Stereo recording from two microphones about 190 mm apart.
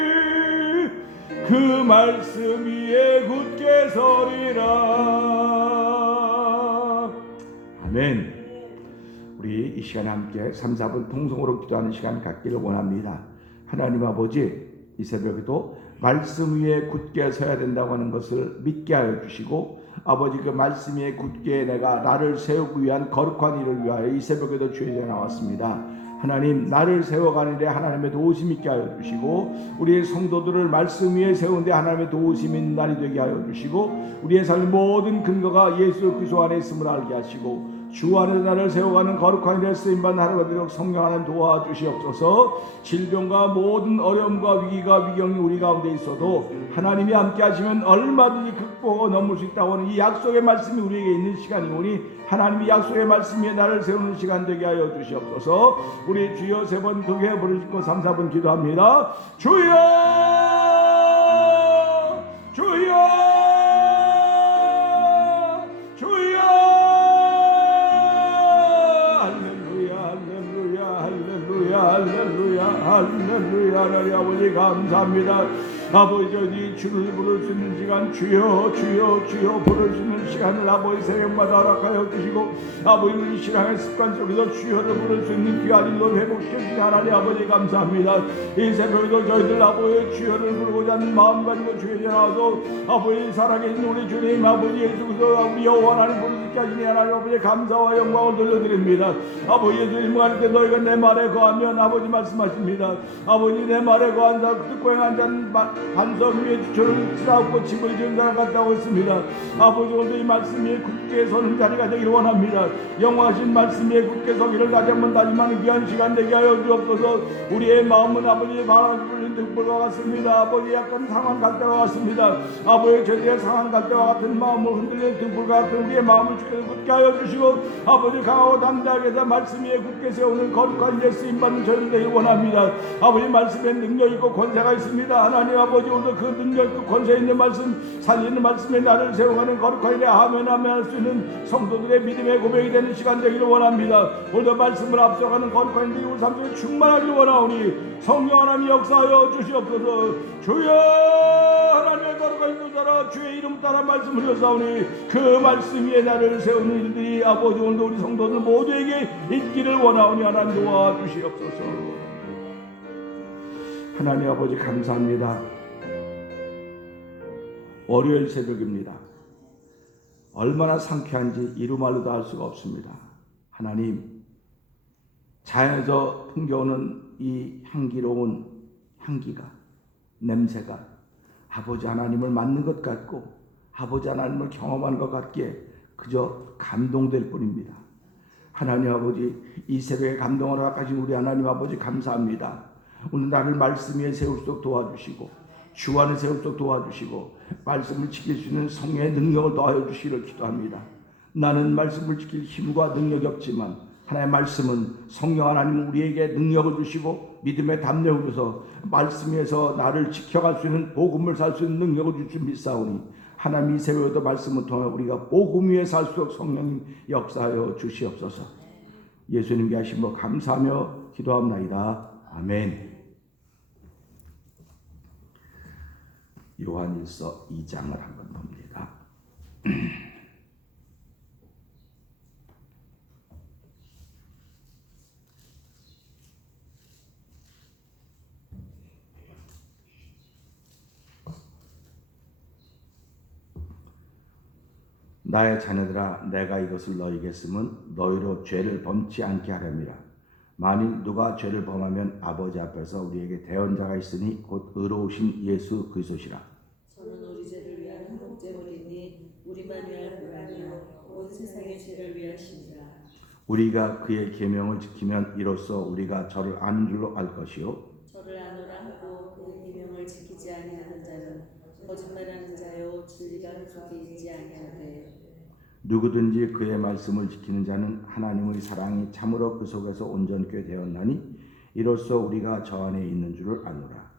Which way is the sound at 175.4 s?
40° left (ahead or behind).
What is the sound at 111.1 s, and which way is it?
A man's voice, 40° left (ahead or behind).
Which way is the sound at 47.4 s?
40° left (ahead or behind).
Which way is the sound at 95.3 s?
40° left (ahead or behind).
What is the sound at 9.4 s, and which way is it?
Speech, 40° left (ahead or behind).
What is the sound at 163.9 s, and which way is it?
A man's voice, 40° left (ahead or behind).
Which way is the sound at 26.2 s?
40° left (ahead or behind).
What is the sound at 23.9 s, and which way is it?
A man's voice, 40° left (ahead or behind).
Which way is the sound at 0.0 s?
40° left (ahead or behind).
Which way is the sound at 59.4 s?
40° left (ahead or behind).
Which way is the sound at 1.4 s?
40° left (ahead or behind).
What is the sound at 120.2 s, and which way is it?
A man's voice, 35° left (ahead or behind).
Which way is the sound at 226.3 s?
40° left (ahead or behind).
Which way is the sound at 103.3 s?
40° left (ahead or behind).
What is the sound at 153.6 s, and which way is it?
A man's voice, 40° left (ahead or behind).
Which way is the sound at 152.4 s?
35° left (ahead or behind).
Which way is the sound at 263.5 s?
35° left (ahead or behind).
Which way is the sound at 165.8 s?
45° left (ahead or behind).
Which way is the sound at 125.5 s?
35° left (ahead or behind).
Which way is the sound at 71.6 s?
40° left (ahead or behind).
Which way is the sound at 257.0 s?
35° left (ahead or behind).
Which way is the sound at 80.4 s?
40° left (ahead or behind).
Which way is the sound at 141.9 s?
35° left (ahead or behind).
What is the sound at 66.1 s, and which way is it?
Music, 35° left (ahead or behind).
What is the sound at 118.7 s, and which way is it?
A man's voice, 40° left (ahead or behind).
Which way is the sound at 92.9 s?
40° left (ahead or behind).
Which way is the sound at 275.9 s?
35° left (ahead or behind).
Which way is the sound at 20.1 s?
40° left (ahead or behind).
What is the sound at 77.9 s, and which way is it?
A man's voice, 40° left (ahead or behind).